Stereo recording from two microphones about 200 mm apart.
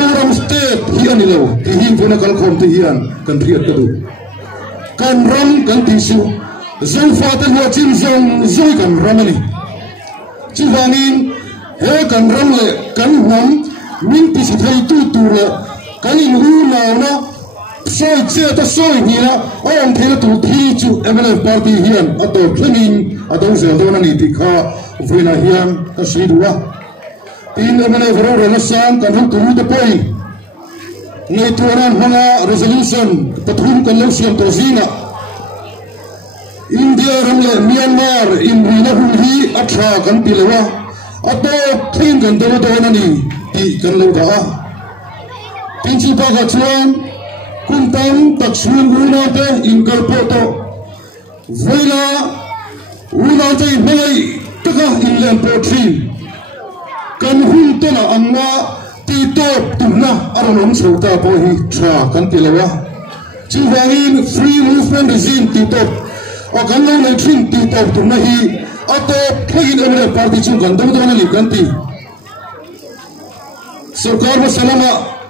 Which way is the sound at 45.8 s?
50° right (ahead or behind).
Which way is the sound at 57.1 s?
50° right (ahead or behind).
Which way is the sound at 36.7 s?
50° right (ahead or behind).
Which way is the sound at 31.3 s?
50° right (ahead or behind).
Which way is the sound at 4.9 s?
50° right (ahead or behind).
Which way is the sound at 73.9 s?
50° right (ahead or behind).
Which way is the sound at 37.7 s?
50° right (ahead or behind).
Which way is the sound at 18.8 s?
50° right (ahead or behind).